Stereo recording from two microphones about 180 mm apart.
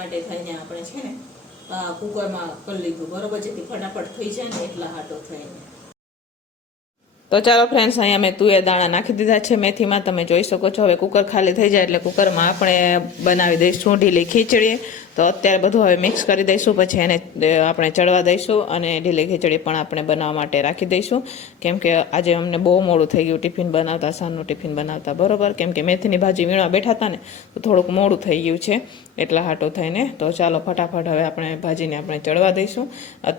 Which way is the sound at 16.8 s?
50° left (ahead or behind).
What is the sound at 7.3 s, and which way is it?
Speech, 25° left (ahead or behind).